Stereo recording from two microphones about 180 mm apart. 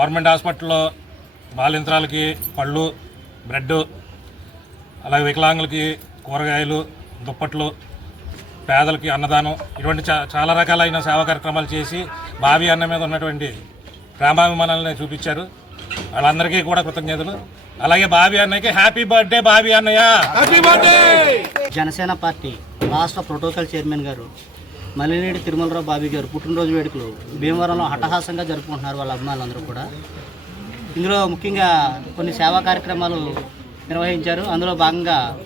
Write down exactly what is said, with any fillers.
Government హాస్పిటల్లో బాలింత్రాలకి పళ్ళు, bread, అలాగే వికలాంగులకి కూరగాయలు, దుప్పట్లు, పేదలకి అన్నదానం, ఇటువంటి చా చాలా రకాలైన సేవా కార్యక్రమాలు చేసి బావి అన్న మీద ఉన్నటువంటి ప్రేమాభిమానాలని చూపించారు. వాళ్ళందరికీ కూడా కృతజ్ఞతలు. అలాగే బావి అన్నయ్యకి హ్యాపీ బర్త్డే బావి అన్నయ్య. జనసేన పార్టీ రాష్ట్ర ప్రోటోకాల్ చైర్మన్ గారు మల్లినేని తిరుమలరావు బాబీ గారు పుట్టినరోజు వేడుకలు భీమవరంలో హఠహాసంగా జరుపుకుంటున్నారు వాళ్ళ అభిమానులందరూ కూడా. ఇందులో ముఖ్యంగా కొన్ని సేవా కార్యక్రమాలు నిర్వహించారు. అందులో భాగంగా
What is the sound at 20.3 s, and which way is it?
Speech, 30° right (ahead or behind).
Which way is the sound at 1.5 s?
Centre (ahead or behind).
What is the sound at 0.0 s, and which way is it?
A man's voice, centre (ahead or behind).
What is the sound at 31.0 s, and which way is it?
Speech, centre (ahead or behind).